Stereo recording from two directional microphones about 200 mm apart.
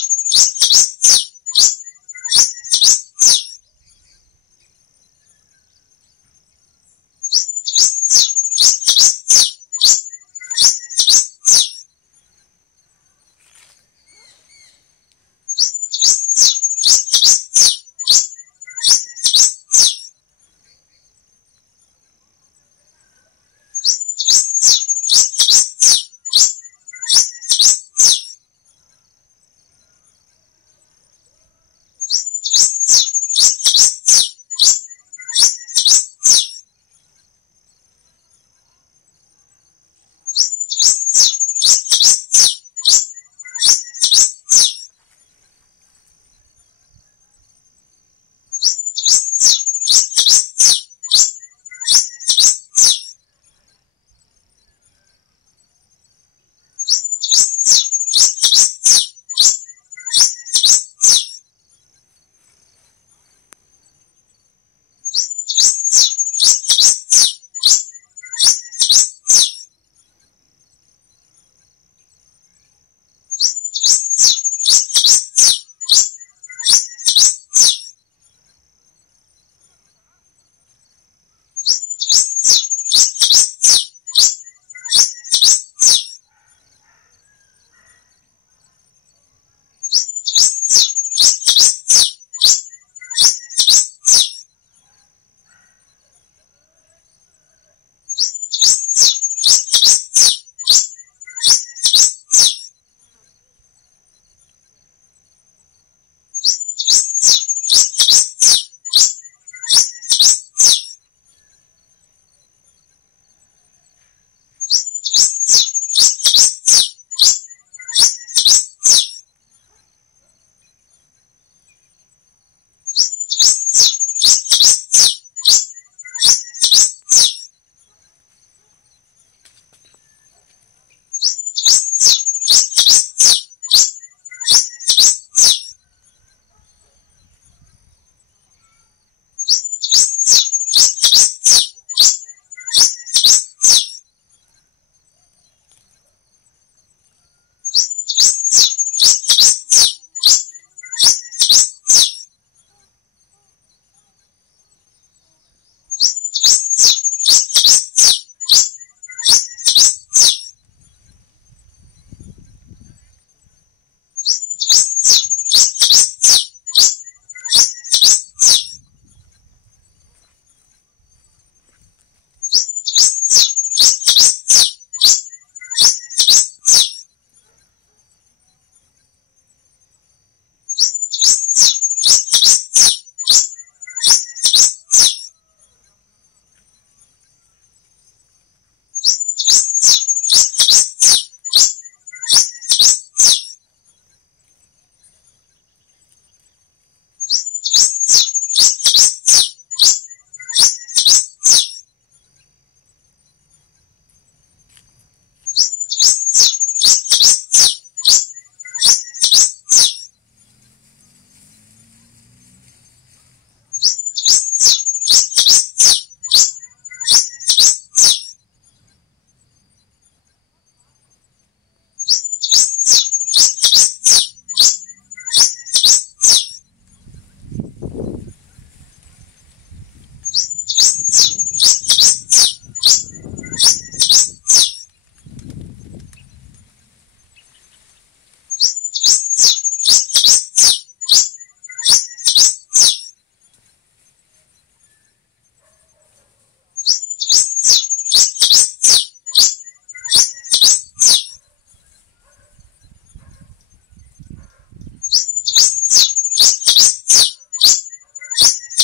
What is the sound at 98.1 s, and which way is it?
Bird, 50° left (ahead or behind).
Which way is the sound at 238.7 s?
50° left (ahead or behind).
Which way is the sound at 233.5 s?
50° left (ahead or behind).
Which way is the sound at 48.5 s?
50° left (ahead or behind).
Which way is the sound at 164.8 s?
50° left (ahead or behind).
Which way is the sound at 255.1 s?
50° left (ahead or behind).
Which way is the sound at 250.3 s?
55° left (ahead or behind).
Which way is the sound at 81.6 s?
50° left (ahead or behind).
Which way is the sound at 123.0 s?
50° left (ahead or behind).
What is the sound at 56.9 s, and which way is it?
Bird, 50° left (ahead or behind).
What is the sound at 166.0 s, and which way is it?
Bird, 50° left (ahead or behind).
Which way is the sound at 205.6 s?
50° left (ahead or behind).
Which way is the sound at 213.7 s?
50° left (ahead or behind).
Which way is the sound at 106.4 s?
50° left (ahead or behind).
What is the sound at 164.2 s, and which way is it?
Bird, 50° left (ahead or behind).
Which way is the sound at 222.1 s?
50° left (ahead or behind).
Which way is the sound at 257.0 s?
50° left (ahead or behind).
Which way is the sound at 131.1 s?
50° left (ahead or behind).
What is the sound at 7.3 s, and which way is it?
Bird, 50° left (ahead or behind).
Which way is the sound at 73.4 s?
50° left (ahead or behind).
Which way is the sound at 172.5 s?
50° left (ahead or behind).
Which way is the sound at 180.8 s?
50° left (ahead or behind).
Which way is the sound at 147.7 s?
50° left (ahead or behind).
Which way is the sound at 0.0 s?
50° left (ahead or behind).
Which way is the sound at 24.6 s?
50° left (ahead or behind).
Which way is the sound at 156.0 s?
50° left (ahead or behind).